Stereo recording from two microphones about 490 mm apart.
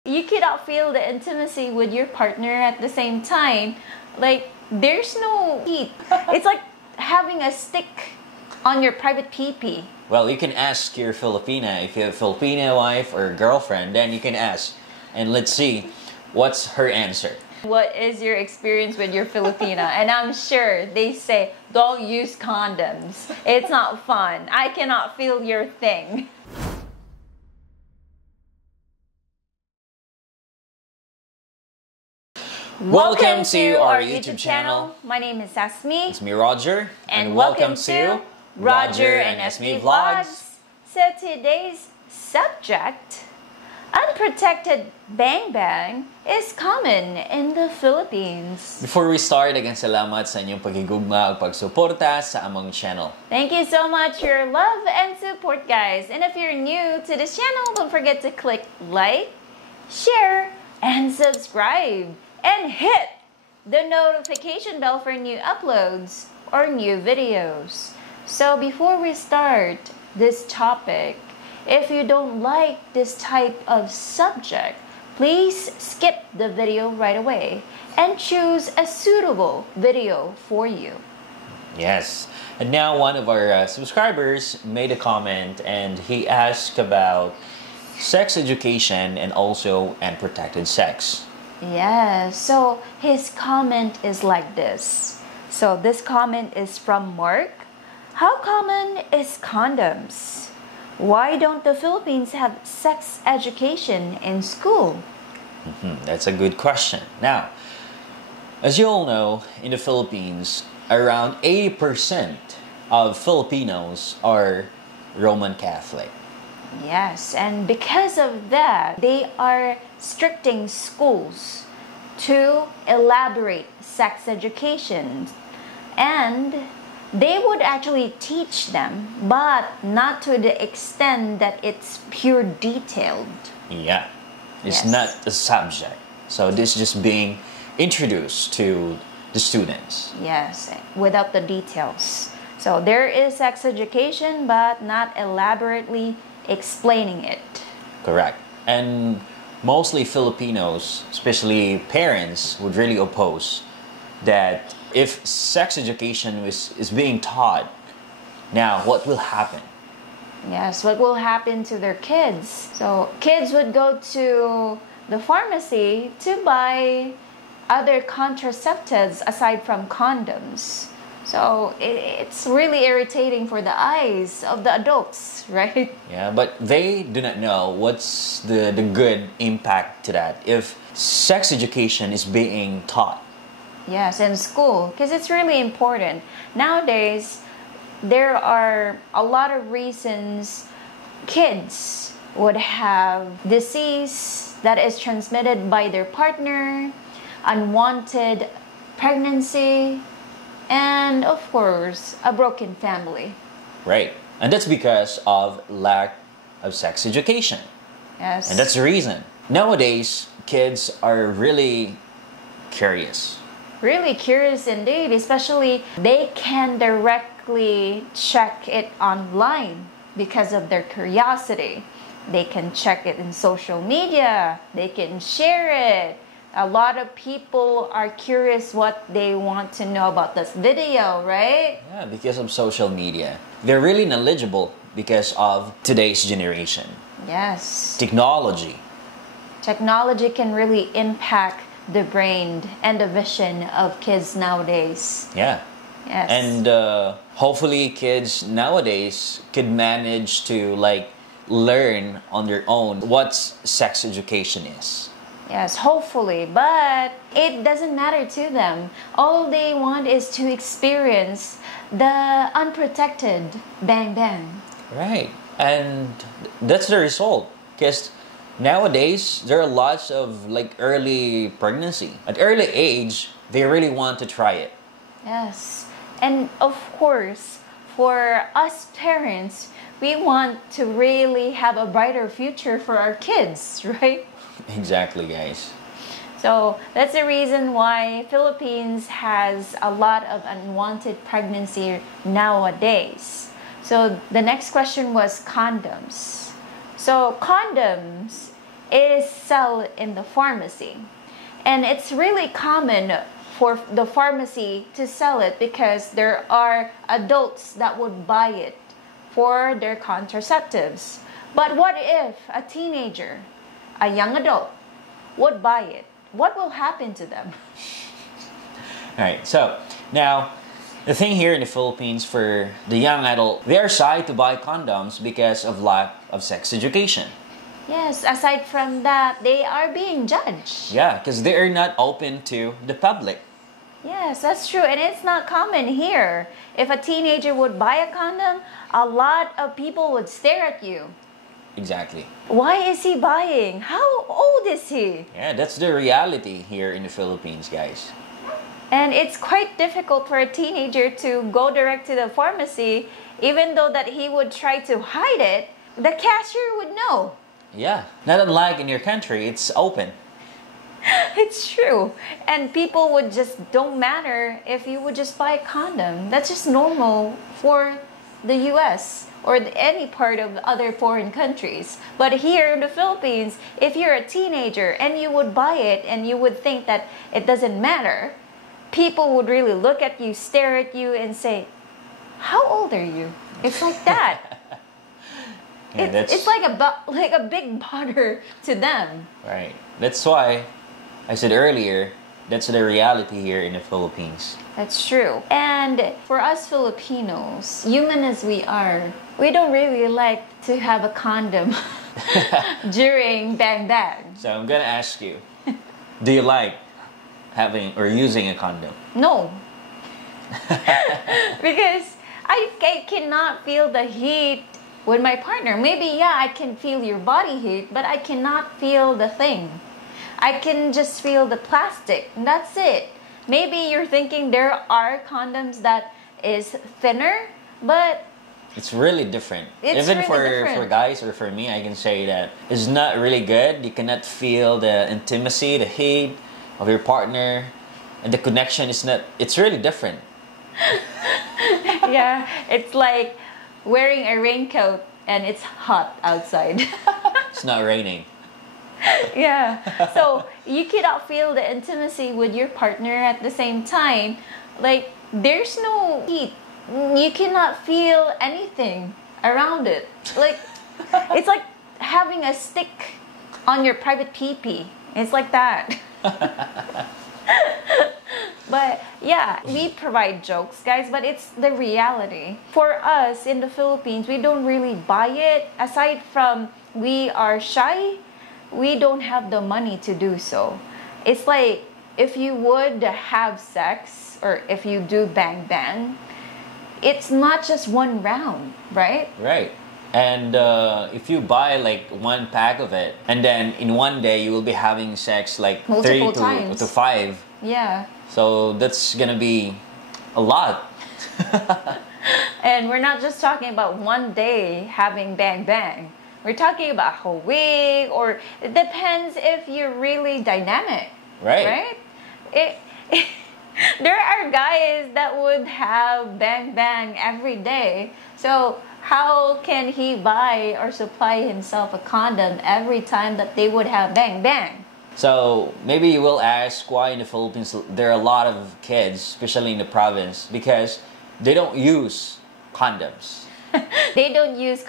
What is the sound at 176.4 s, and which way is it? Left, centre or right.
Speech, right.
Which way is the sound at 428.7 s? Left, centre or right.
Right.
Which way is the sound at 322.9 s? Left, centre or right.
Right.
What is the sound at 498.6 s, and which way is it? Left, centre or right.
Speech, right.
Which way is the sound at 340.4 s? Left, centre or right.
Left.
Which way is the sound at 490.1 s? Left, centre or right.
Right.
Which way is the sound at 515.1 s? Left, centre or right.
Left.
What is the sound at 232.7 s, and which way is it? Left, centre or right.
Speech, right.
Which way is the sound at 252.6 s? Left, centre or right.
Right.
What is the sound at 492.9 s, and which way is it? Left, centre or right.
Speech, right.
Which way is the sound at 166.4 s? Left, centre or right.
Left.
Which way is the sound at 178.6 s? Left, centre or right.
Right.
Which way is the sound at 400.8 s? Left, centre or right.
Left.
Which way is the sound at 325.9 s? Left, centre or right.
Right.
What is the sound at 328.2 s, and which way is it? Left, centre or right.
A woman's voice, left.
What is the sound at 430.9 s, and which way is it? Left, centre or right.
Speech, right.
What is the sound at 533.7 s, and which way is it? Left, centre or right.
A woman's voice, left.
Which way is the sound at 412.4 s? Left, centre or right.
Left.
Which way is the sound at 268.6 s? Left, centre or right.
Right.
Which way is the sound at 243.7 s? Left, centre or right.
Left.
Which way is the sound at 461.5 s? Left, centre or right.
Left.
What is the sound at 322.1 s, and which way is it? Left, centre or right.
Speech, right.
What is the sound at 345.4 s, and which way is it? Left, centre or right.
Speech, right.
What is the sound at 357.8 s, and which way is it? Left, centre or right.
Speech, right.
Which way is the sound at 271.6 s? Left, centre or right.
Right.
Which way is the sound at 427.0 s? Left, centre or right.
Left.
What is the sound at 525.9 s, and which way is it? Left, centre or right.
Speech, right.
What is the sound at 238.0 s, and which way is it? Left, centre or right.
Speech, right.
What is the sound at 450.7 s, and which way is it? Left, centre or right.
A woman's voice, left.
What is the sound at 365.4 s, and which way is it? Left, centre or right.
A woman's voice, left.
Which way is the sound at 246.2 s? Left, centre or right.
Right.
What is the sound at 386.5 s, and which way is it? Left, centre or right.
A woman's voice, left.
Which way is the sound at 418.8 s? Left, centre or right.
Left.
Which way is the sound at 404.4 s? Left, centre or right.
Right.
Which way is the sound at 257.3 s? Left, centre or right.
Left.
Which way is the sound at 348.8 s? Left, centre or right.
Left.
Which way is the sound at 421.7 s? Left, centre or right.
Left.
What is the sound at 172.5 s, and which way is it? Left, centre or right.
A woman's voice, left.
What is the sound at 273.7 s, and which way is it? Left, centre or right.
Speech, right.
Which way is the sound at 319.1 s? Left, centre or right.
Right.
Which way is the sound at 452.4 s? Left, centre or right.
Left.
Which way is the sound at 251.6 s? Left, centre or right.
Right.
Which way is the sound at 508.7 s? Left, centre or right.
Left.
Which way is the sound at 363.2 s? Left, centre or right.
Left.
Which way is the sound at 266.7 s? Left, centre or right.
Right.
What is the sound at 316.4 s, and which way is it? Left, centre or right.
A woman's voice, left.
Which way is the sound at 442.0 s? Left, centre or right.
Right.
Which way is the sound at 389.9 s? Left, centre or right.
Right.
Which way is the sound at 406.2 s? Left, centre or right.
Right.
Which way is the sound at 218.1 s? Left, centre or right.
Left.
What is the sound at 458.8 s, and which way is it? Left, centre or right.
A woman's voice, left.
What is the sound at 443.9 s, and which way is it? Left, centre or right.
A woman's voice, left.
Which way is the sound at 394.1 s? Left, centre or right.
Right.